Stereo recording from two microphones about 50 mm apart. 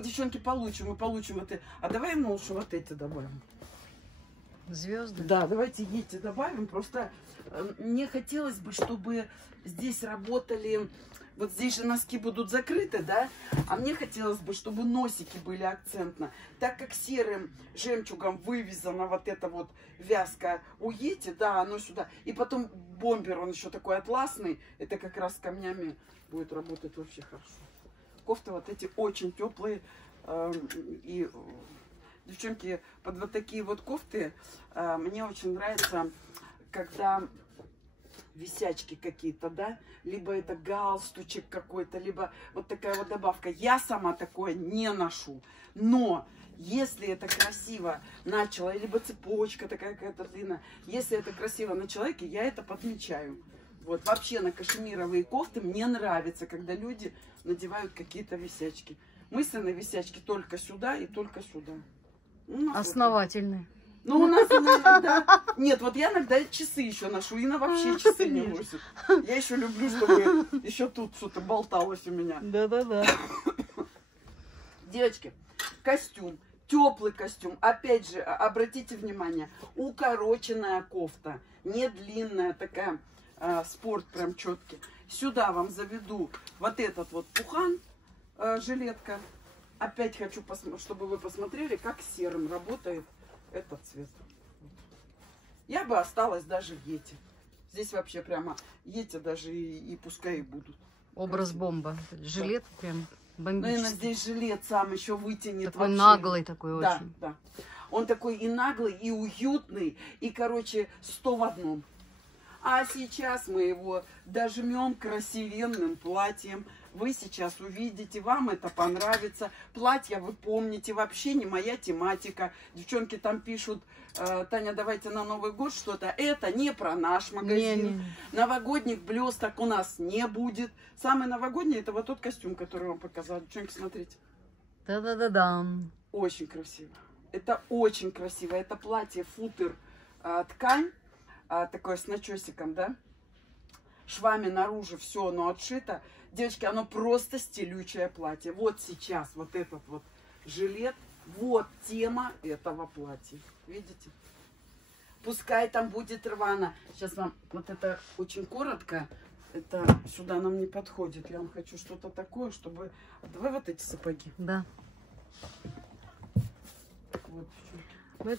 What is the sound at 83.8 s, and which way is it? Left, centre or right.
Speech, left.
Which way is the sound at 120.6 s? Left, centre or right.
Centre.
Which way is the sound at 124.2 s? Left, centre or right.
Centre.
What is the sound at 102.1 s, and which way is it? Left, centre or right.
Speech, left.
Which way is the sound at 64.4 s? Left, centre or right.
Left.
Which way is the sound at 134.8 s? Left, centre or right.
Right.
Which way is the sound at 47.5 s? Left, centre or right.
Left.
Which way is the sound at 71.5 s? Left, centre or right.
Centre.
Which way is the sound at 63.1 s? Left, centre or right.
Left.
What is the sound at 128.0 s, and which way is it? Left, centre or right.
Speech, centre.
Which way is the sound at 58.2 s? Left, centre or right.
Centre.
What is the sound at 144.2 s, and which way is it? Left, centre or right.
Speech, centre.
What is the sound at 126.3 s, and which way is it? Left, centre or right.
Speech, centre.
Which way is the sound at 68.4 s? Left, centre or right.
Centre.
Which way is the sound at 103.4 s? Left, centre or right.
Left.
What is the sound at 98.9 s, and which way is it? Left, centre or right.
Speech, centre.